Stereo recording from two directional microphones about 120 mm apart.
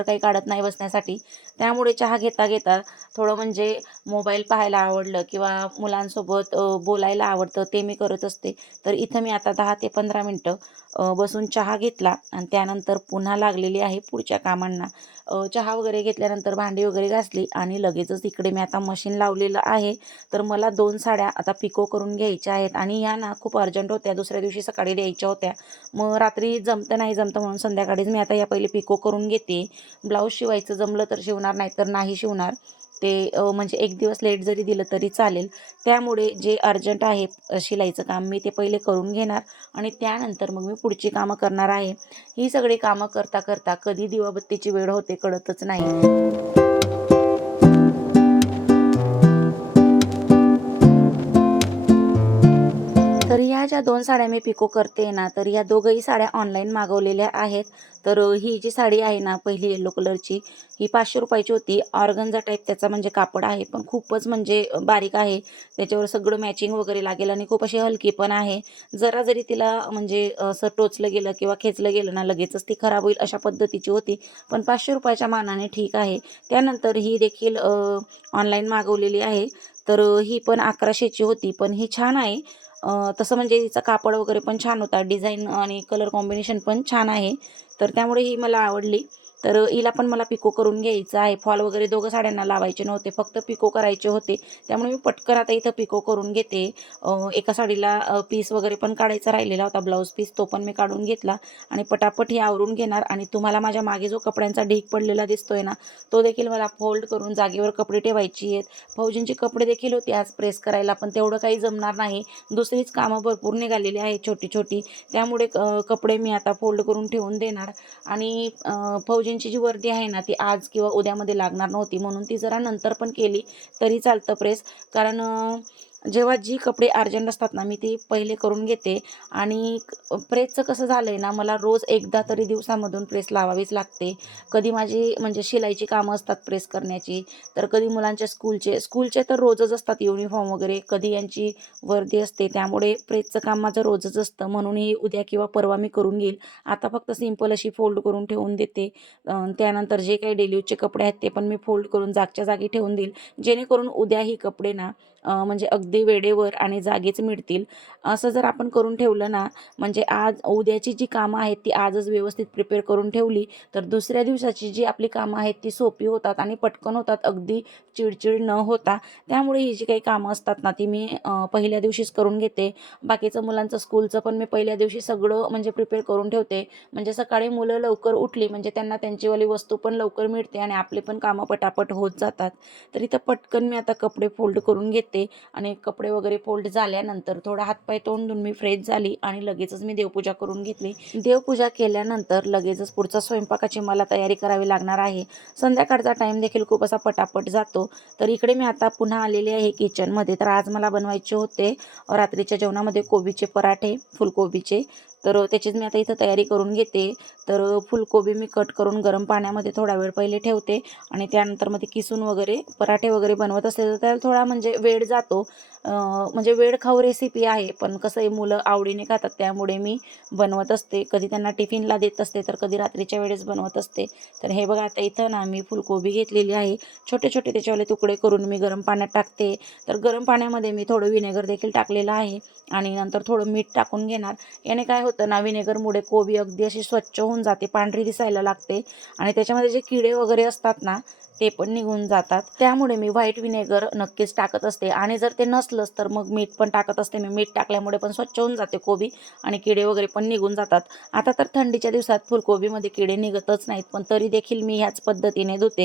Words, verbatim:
काही काढत नाही बसण्यासाठी. त्यामुळे चहा घेता घेता थोडं म्हणजे मोबाईल पाहायला आवडलं किंवा मुलांसोबत बोलायला आवडतं ते मी करत असते. तर इथं मी आता दहा ते पंधरा मिनटं बसून चहा घेतला आणि त्यानंतर पुन्हा लागलेली आहे पुढच्या कामांना. चहा वगैरे घेतल्यानंतर भांडी वगैरे घासली आणि लगेचच इकडे मी आता मशीन लावलेलं आहे. तर मला दोन साड्या आता पिको करून घ्यायच्या आहेत आणि ह्या ना खूप अर्जंट होत्या, दुसऱ्या दिवशी सकाळी द्यायच्या होत्या. मग रात्री जमतं नाही जमतं म्हणून संध्याकाळीच मी आता या पहिले पिको करून घेते. ब्लाऊज शिवायचं जमलं तर शिवणार, नाही तर नाही शिवणार. ते म्हणजे एक दिवस लेट जरी दिलं तरी चालेल. त्यामुळे जे अर्जंट आहे शिलाईचं काम मी ते पहिले करून घेणार आणि त्यानंतर मग मी पुढची कामं करणार आहे. ही सगळी कामं करता करता कधी दिवाबत्तीची वेळ होते कळतच नाही. तर ह्या ज्या दोन साड्या मी पिको करते ना, तर या दोघंही साड्या ऑनलाईन मागवलेल्या आहेत. तर ही जी साडी आहे ना पहिली येलो कलरची, ही पाचशे रुपयाची होती. ऑर्गन्झा टाईप त्याचा म्हणजे कापड आहे, पण खूपच म्हणजे बारीक आहे. त्याच्यावर सगळं मॅचिंग वगैरे लागेल आणि खूप अशी हलकी पण आहे. जरा जरी तिला म्हणजे असं टोचलं गेलं किंवा खेचलं गेलं ना लगेचच ती खराब होईल अशा पद्धतीची होती, पण पाचशे रुपयाच्या मानाने ठीक आहे. त्यानंतर ही देखील ऑनलाईन मागवलेली आहे. तर ही पण अकराशेची होती, पण ही छान आहे. तसं म्हणजे हिचा कापड वगैरे पण छान होता, डिझाईन आणि कलर कॉम्बिनेशन पण छान आहे. तर त्यामुळे ही मला आवडली. तर हिला पण मला पिको करून घ्यायचं आहे. फॉल वगैरे दोघं साड्यांना लावायचे नव्हते, फक्त पिको करायचे होते. त्यामुळे मी पटकन आता इथं पिको करून घेते. एका साडीला पीस वगैरे पण काढायचा राहिलेला होता, ब्लाऊज पीस, तो पण मी काढून घेतला आणि पटापट ही आवरून घेणार. आणि तुम्हाला माझ्या मागे जो कपड्यांचा ढीग पडलेला दिसतोय ना, तो देखील मला फोल्ड करून जागेवर कपडे ठेवायची आहेत. फौजींची कपडे देखील होती आज प्रेस करायला, पण तेवढं काही जमणार नाही. दुसरीच कामं भरपूर निघालेली आहेत छोटी छोटी, त्यामुळे कपडे मी आता फोल्ड करून ठेवून देणार. आणि फौजी जी वर्दी आहे ना ती आज किंवा उद्यामध्ये लागणार नव्हती, म्हणून ती जरा नंतर पण केली तरी चालतं प्रेस. कारण जेव्हा जी कपडे अर्जंट असतात ना मी ती पहिले करून घेते. आणि प्रेसचं कसं झालं आहे ना, मला रोज एकदा तरी दिवसामधून प्रेस लावावीच लागते. कधी माझी म्हणजे शिलाईची कामं असतात प्रेस करण्याची, तर कधी मुलांच्या स्कूलचे स्कूलचे तर रोजच असतात युनिफॉर्म वगैरे, कधी यांची वर्दी असते. त्यामुळे प्रेसचं काम माझं रोजच असतं, म्हणून ही उद्या किंवा परवा मी करून घेईल. आता फक्त सिंपल अशी फोल्ड करून ठेवून देते. त्यानंतर जे काही डेली यूजचे कपडे आहेत ते पण मी फोल्ड करून जागच्या जागी ठेवून देईल, जेणेकरून उद्या ही कपडे ना म्हणजे अगदी वेळेवर आणि जागीच मिळतील. असं जर आपण करून ठेवलं ना, म्हणजे आज उद्याची जी कामं आहेत ती आजच व्यवस्थित प्रिपेअर करून ठेवली तर दुसऱ्या दिवसाची जी आपली कामं आहेत ती सोपी होतात आणि पटकन होतात, अगदी चिडचिड न होता. त्यामुळे ही जी काही कामं असतात ना ती मी पहिल्या दिवशीच करून घेते. बाकीचं मुलांचं स्कूलचं पण मी पहिल्या दिवशी सगळं म्हणजे प्रिपेअर करून ठेवते. म्हणजे सकाळी मुलं लवकर उठली म्हणजे त्यांना त्यांचीवाली वस्तू पण लवकर मिळते आणि आपले पण कामं पटापट होत जातात. तर इथं पटकन मी आता कपडे फोल्ड करून घेते आणि कपडे वगैरे फोल्ड झाल्यानंतर थोडा हातपाय तोंड धुवून मी फ्रेश झाली आणि लगेचच मी देवपूजा करून घेतली. देवपूजा केल्यानंतर लगेचच पुढचा स्वयंपाकाची मला तयारी करावी लागणार आहे. संध्याकाळचा टाईम देखील खूप असा पटापट जातो. तर इकडे मी आता पुन्हा आलेले आहे किचनमध्ये. तर आज मला बनवायचे होते रात्रीच्या जेवणामध्ये कोबीचे पराठे, फुलकोबीचे. तर त्याचीच मी आता इथं तयारी करून घेते. तर फुलकोबी मी कट करून गरम पाण्यामध्ये थोडा वेळ पहिले ठेवते आणि त्यानंतर मध्ये किसून वगैरे पराठे वगैरे बनवत असते. तर त्याला थोडा म्हणजे वेळ जातो. म्हणजे वेळ खाऊ रेसिपी आहे, पण कसं आहे मुलं आवडीने खातात त्यामुळे मी बनवत असते. कधी त्यांना टिफिनला देत असते तर कधी रात्रीच्या वेळेस बनवत असते. तर हे बघा आता इथं ना मी फुलकोबी घेतलेली आहे, छोटे छोटे त्याच्यावाले तुकडे करून मी गरम पाण्यात टाकते. तर गरम पाण्यामध्ये मी थोडं विनेगर देखील टाकलेलं आहे आणि नंतर थोडं मीठ टाकून घेणार. याने काय होतं ना, विनेगरमुळे कोबी अगदी अशी स्वच्छ होऊन जाते, पांढरी दिसायला लागते आणि त्याच्यामध्ये जे किडे वगैरे असतात ना ते पण निघून जातात. त्यामुळे मी व्हाईट विनेगर नक्कीच टाकत असते आणि जर ते नसलंच तर मग मीठ पण टाकत असते. मी मीठ टाकल्यामुळे पण स्वच्छ होऊन जाते कोबी आणि किडे वगैरे पण निघून जातात. आता तर थंडीच्या दिवसात फुलकोबीमध्ये किडे निघतच नाहीत, पण तरी देखील मी ह्याच पद्धतीने धुते.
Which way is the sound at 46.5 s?
Centre (ahead or behind).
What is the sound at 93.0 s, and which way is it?
Speech, 40° right (ahead or behind).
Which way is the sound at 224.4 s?
65° right (ahead or behind).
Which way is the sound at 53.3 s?
25° right (ahead or behind).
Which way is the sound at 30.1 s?
35° right (ahead or behind).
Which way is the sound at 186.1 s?
40° right (ahead or behind).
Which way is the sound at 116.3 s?
40° right (ahead or behind).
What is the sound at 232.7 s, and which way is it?
Speech, 40° right (ahead or behind).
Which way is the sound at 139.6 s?
40° right (ahead or behind).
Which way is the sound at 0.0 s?
40° right (ahead or behind).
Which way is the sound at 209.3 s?
35° right (ahead or behind).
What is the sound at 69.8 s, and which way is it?
Speech, 40° right (ahead or behind).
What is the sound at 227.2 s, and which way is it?
Speech, 50° right (ahead or behind).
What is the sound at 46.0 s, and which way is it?
Speech, centre (ahead or behind).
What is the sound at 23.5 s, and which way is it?
Speech, 35° right (ahead or behind).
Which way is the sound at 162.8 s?
35° right (ahead or behind).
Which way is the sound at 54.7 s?
30° right (ahead or behind).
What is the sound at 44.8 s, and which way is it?
Speech, 20° right (ahead or behind).